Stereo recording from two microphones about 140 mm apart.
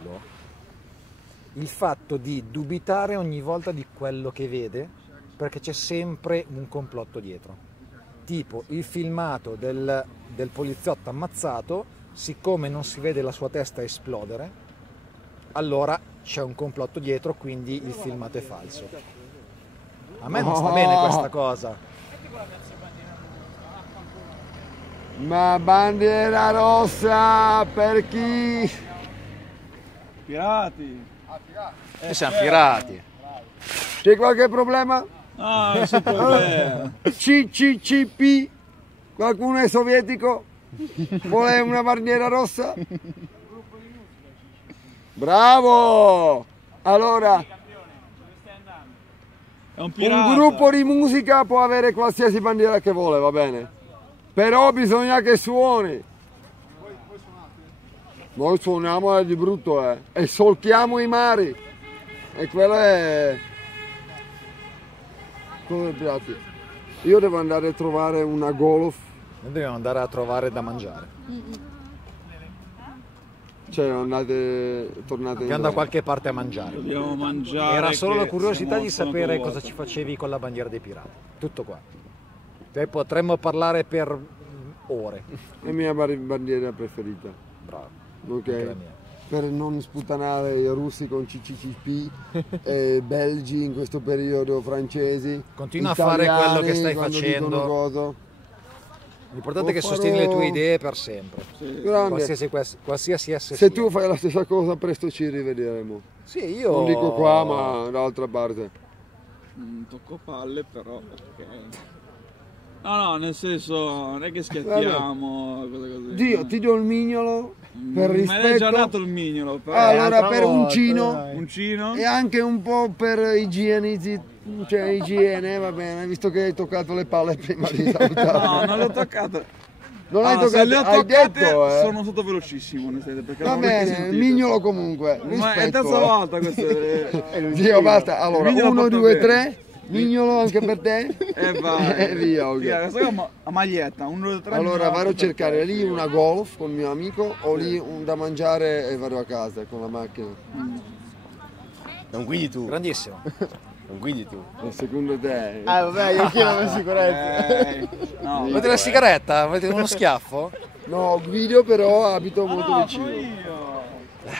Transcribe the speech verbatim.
il fatto di dubitare ogni volta di quello che vede, perché c'è sempre un complotto dietro. Tipo il filmato del, del poliziotto ammazzato, siccome non si vede la sua testa esplodere, allora c'è un complotto dietro, quindi il filmato è falso. A me non sta bene questa cosa. Ma bandiera rossa per chi? Pirati. Ah, pirati. Eh, siamo pirati. C'è qualche problema? No, non c'è problema. C C C P? Qualcuno è sovietico? Vuole una bandiera rossa? Bravo! Allora, è un, un gruppo di musica può avere qualsiasi bandiera che vuole, va bene? Però bisogna che suoni. Noi suoniamo di brutto, eh, e solchiamo i mari, e quello è... Io devo andare a trovare una golf. Noi dobbiamo andare a trovare da mangiare. Cioè andate, tornate Andiamo da qualche parte a mangiare. Dobbiamo mangiare. Era solo la curiosità di sapere cosa ci facevi con la bandiera dei pirati. Tutto qua. Cioè, potremmo parlare per ore. È la mia bandiera preferita. Bravo. Ok, per non sputtanare i russi con C C C P, e belgi in questo periodo, francesi. Continua a fare quello che stai facendo. L'importante è che farò... sostieni le tue idee per sempre. Sì. Qualsiasi, qualsiasi esse Se sia. Tu fai la stessa cosa, presto ci rivedremo. Sì, io... Non dico qua, ma dall'altra parte. Mm, tocco palle, però. Ok. No, no, nel senso, non è che scherziamo. Così. Dio, ti do il mignolo. Per rispetto. Me l'hai già dato il mignolo. Per... Allora, per volta, uncino, uncino e anche un po' per igienizzi, cioè igiene, va bene, visto che hai toccato le palle prima di salutare. No, non le ho toccate. Non ah, hai toccato, le ho hai detto, eh. Sono stato velocissimo, perché va bene, il mignolo comunque. Ma è terza volta questo. È... Dio, basta. Allora, uno, due, tre. Mignolo anche per te? E vai. E via, ok. Via, questa è a maglietta, uno, due, tre. Allora vado a cercare lì una golf con il mio amico o lì un da mangiare e vado a casa con la macchina. Mm. Non guidi tu. Grandissimo. Non guidi tu. E secondo te? Ah vabbè, io chiedo la sicurezza. Eh, no, volete la sigaretta? Volete uno schiaffo? No, guido però abito ah, molto no, vicino. Io.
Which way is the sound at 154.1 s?
35° right (ahead or behind).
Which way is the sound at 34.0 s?
10° right (ahead or behind).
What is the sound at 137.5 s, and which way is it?
Speech, centre (ahead or behind).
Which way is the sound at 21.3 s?
10° left (ahead or behind).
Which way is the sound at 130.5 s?
25° right (ahead or behind).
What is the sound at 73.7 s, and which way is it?
Speech, 10° right (ahead or behind).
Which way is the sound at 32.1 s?
5° right (ahead or behind).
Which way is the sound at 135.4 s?
25° right (ahead or behind).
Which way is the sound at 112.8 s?
40° right (ahead or behind).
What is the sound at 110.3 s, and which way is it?
Speech, 35° right (ahead or behind).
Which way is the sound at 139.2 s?
5° right (ahead or behind).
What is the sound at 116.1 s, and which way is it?
Speech, 15° right (ahead or behind).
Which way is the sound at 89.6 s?
30° right (ahead or behind).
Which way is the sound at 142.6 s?
25° right (ahead or behind).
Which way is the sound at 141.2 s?
25° right (ahead or behind).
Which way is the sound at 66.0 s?
30° right (ahead or behind).